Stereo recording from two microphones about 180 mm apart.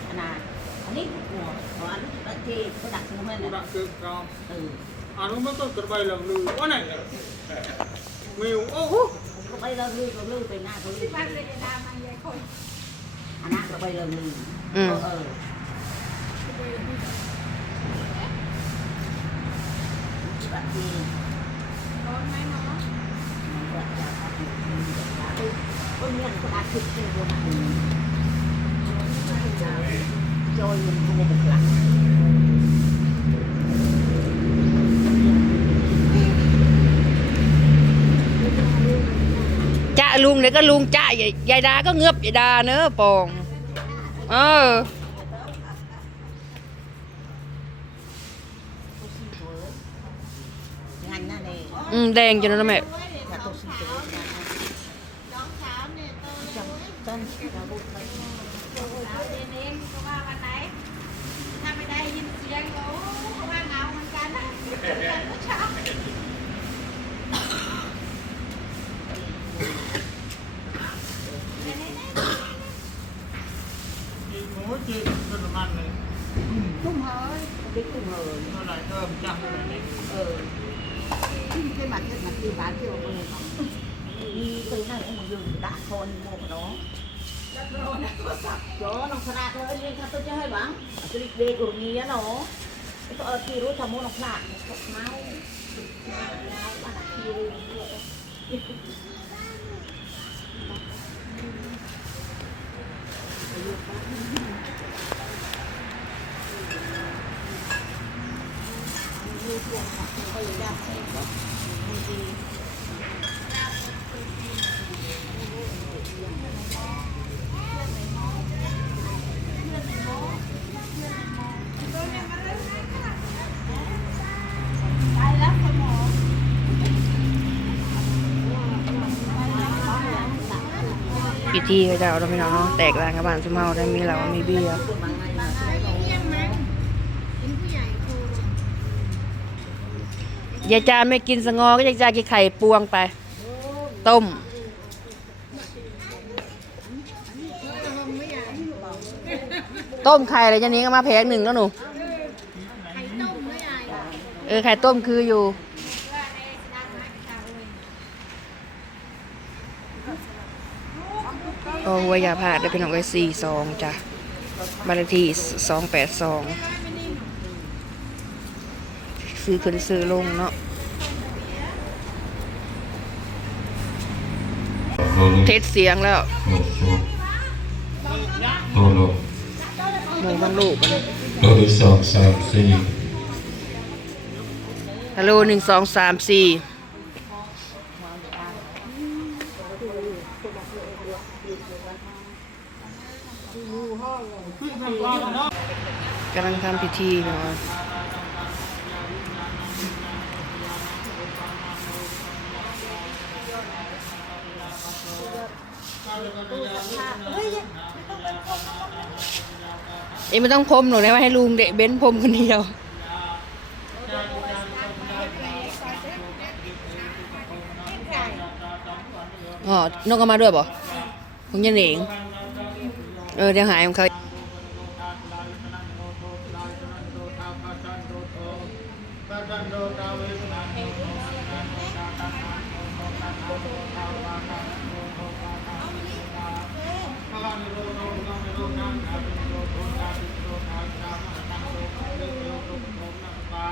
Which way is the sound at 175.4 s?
5° right (ahead or behind).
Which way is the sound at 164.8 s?
Centre (ahead or behind).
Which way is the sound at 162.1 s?
Centre (ahead or behind).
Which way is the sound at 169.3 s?
Centre (ahead or behind).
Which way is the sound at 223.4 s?
15° right (ahead or behind).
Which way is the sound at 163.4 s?
15° right (ahead or behind).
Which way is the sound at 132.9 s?
Centre (ahead or behind).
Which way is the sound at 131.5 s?
5° left (ahead or behind).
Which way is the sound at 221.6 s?
25° right (ahead or behind).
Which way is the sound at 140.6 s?
5° left (ahead or behind).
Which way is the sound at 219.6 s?
25° right (ahead or behind).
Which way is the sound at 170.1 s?
15° right (ahead or behind).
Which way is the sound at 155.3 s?
Centre (ahead or behind).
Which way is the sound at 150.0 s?
20° left (ahead or behind).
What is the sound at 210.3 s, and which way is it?
Speech, 20° right (ahead or behind).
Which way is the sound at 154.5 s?
5° left (ahead or behind).